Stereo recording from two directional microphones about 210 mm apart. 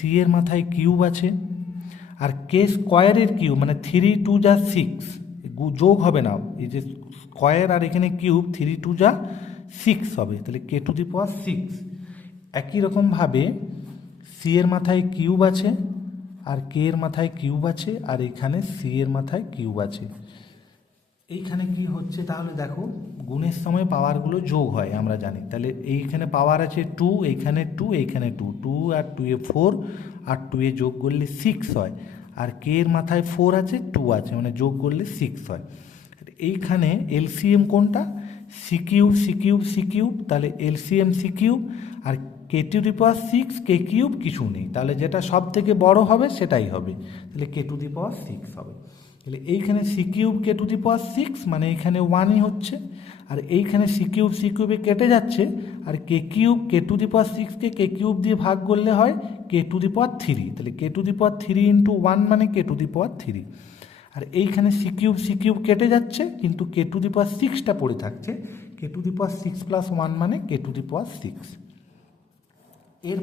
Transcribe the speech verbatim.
C এর মাথায় cube আছে, আর কে স্কোয়ারের কিউব মানে থ্রি টু যা সিক্স, যোগ হবে না, এই যে স্কোয়ার আর এখানে কিউব, থ্রি টু যা সিক্স হবে, তাহলে কে টু দি পাওয়ার সিক্স। একই রকমভাবে সি এর মাথায় কিউব আছে, আর কে এর মাথায় কিউব আছে, আর এখানে সি এর মাথায় কিউব আছে। এইখানে কি হচ্ছে তাহলে দেখো, গুণের সময় পাওয়ারগুলো যোগ হয় আমরা জানি, তাহলে এইখানে পাওয়ার আছে টু, এইখানে টু, এইখানে টু, টু আর টু এ ফোর, আর টু এ যোগ করলে সিক্স হয়, আর কে এর মাথায় ফোর আছে, টু আছে, মানে যোগ করলে সিক্স হয়। এইখানে এলসিএম কোনটা, C cube C cube C cube, তাহলে LCM C cube, R K to the power six, K cube কিছু নেই, তাহলে যেটা সব থেকে বড় হবে সেটাই হবে, তাহলে কে টু দি পাওয়ার সিক্স হবে। তাহলে এইখানে C cube K to the power six মানে এইখানে ওয়ানই হচ্ছে, আর এইখানে সি কিউব সি কিউবে কেটে যাচ্ছে, আর K cube K to the power সিক্সকে K cube দিয়ে ভাগ করলে হয় কে টু দি পাওয়ার থ্রি, তাহলে কে to the power three into one মানে কে টু দি পাওয়ার থ্রি। আর এইখানে সি কিউব সি কিউব কেটে যাচ্ছে, কিন্তু কে টু দি পাওয়ার সিক্সটা পড়ে থাকছে, কে to the power six plus one মানে কে টু দি পাওয়ার সিক্স।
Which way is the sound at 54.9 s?
25° left (ahead or behind).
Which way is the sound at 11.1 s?
15° left (ahead or behind).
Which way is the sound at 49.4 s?
25° left (ahead or behind).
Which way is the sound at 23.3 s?
35° left (ahead or behind).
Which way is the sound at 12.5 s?
20° left (ahead or behind).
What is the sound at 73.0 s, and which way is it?
A man's voice, 20° left (ahead or behind).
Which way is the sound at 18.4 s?
20° left (ahead or behind).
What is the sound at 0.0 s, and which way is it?
Speech, 35° left (ahead or behind).